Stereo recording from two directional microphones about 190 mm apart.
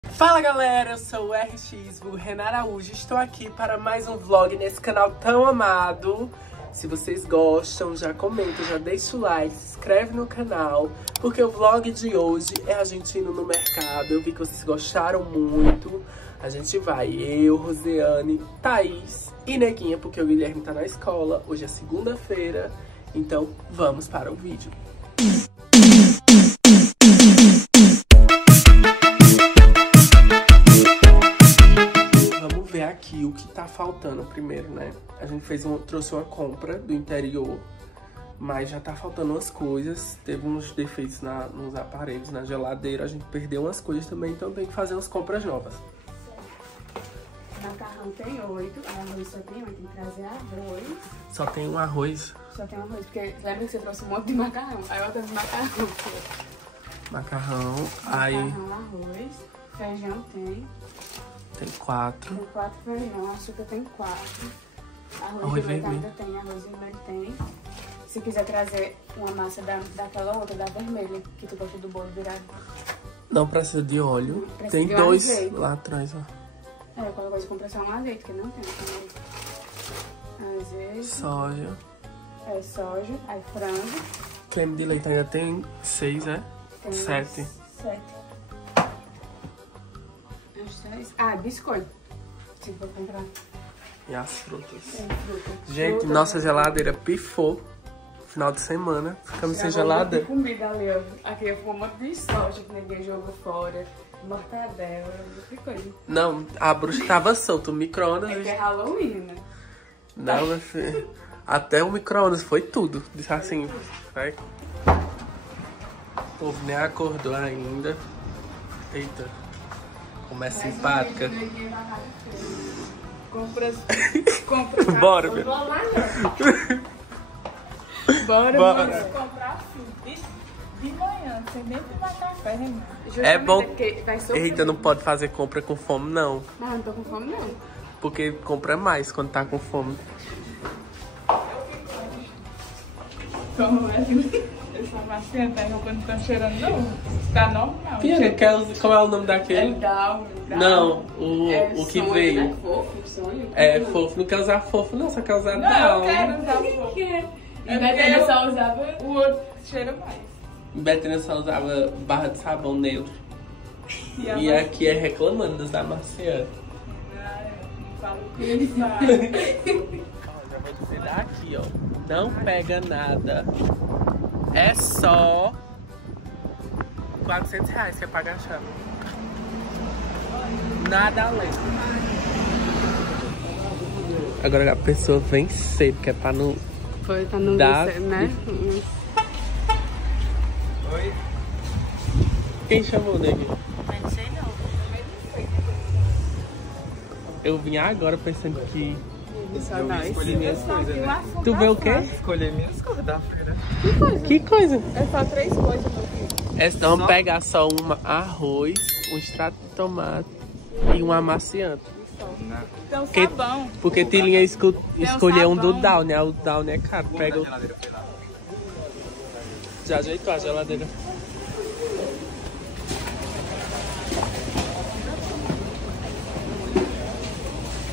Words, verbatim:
Fala galera, eu sou o R X, o Renan Araújo, estou aqui para mais um vlog nesse canal tão amado. Se vocês gostam, já comenta, já deixa o like, se inscreve no canal, porque o vlog de hoje é a gente indo no mercado. Eu vi que vocês gostaram muito. A gente vai, eu, Rosiane, Thaís e Neguinha, porque o Guilherme tá na escola. Hoje é segunda-feira, então vamos para o vídeo. Aqui o que tá faltando primeiro, né? A gente fez um, trouxe uma compra do interior, mas já tá faltando umas coisas. Teve uns defeitos na, nos aparelhos, na geladeira. A gente perdeu umas coisas também, então tem que fazer umas compras novas. Macarrão tem oito, arroz só tem oito, tem que trazer arroz. Só tem um arroz? Só tem um arroz, porque lembra que você trouxe um monte de macarrão? Aí eu trouxe macarrão. Macarrão, aí... Macarrão, arroz, feijão tem. Tem quatro. Tem quatro feijão, açúcar tem quatro. Arroz, arroz vermelho tem, arroz vermelho tem. Se quiser trazer uma massa da, daquela outra, da vermelha, que tu gosta do bolo virado. Não precisa de óleo. Precisa tem de dois azeite lá atrás, ó. É, qualquer coisa compra só um azeite, que não tem. Azeite. Soja. É, soja. Aí frango. Creme de leite ainda tem seis, né? Tem sete. Sete. Ah, biscoito. Se for comprar. E as frutas. É, fruta. Gente, fruta, nossa né? geladeira pifou. Final de semana. Ficamos sem geladeira. Comida ali, ó. Aqui eu fui um monte de soja que ninguém jogou fora. Mortadela, que coisa. Não, a bruxa tava solta. O micro-ondas. É que é Halloween, né? Não, meu filho. Até o micro-ondas foi tudo. Disse assim. Vai. O povo nem acordou ainda. Eita. Começa simpática. Compra. Compra. Bora, meu. Bora, Bora. Comprar fruta de manhã, sem nem tomar café, né? É bom. Eita, não pode fazer compra com fome, não. Não, não tô com fome, não. Porque compra mais quando tá com fome. Como é? Essa vacina tá não tá cheirando, não. Tá normal. Pia, qual é o nome daquele? É Down. Não, o, é o que sonho, veio. É fofo, sonho. É fofo. Não quer usar fofo, não. Só quer usar Down. Não, eu quero usar fofo. E Betânia só usava o outro que cheira mais. Betânia só usava barra de sabão neutro. E, e aqui é reclamando das amacianas. Ah, não falo com ele. Já vou dizer daqui, ó. Não pega nada. É só quatrocentos reais que é pagar a chave. Nada além. Agora a pessoa vem cedo, que é pra não... Foi, pra não dar... Ser, né? Uhum. Oi? Quem chamou, Neguinho? Não sei não. Eu vim agora pensando que... Eu escolhi minhas coisas, né? Tu vê o quê? Escolher minhas coisas da feira. Que coisa? Que coisa? É só três coisas, meu filho. É, então vamos pegar só um arroz, um extrato de tomate e um amaciante. Então porque, sabão. Porque Tilinha esco escolheu um, um do Down, né? O Down é caro. Pega o... Já ajeitou a geladeira.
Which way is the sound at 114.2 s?
5° left (ahead or behind).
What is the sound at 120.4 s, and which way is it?
Speech, 5° left (ahead or behind).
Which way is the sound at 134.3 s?
15° left (ahead or behind).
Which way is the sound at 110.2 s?
10° left (ahead or behind).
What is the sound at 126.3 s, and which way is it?
Speech, 5° right (ahead or behind).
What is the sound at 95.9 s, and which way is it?
Speech, 20° left (ahead or behind).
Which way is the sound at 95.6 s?
5° left (ahead or behind).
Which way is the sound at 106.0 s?
Centre (ahead or behind).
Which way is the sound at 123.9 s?
10° left (ahead or behind).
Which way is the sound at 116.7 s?
5° left (ahead or behind).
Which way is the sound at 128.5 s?
Centre (ahead or behind).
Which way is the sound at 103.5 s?
5° left (ahead or behind).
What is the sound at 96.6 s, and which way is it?
Speech, 5° left (ahead or behind).